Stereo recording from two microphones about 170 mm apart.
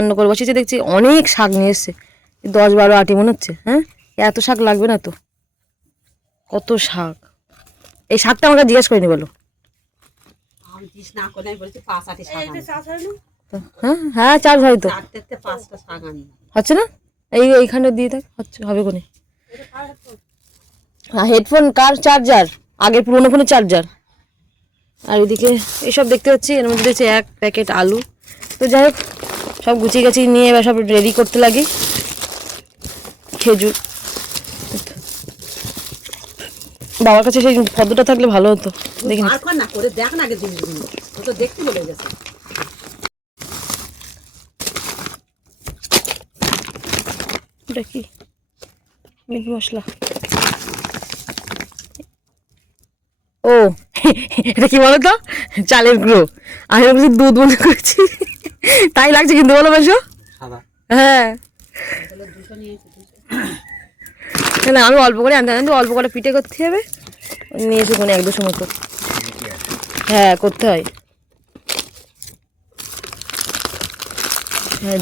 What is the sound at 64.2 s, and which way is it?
Crumpling, 15° left (ahead or behind).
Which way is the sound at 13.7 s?
15° left (ahead or behind).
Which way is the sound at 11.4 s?
25° left (ahead or behind).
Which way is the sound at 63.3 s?
10° left (ahead or behind).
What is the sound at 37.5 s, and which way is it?
Speech, 5° right (ahead or behind).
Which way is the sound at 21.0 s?
20° left (ahead or behind).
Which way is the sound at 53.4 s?
10° left (ahead or behind).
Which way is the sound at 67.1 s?
35° left (ahead or behind).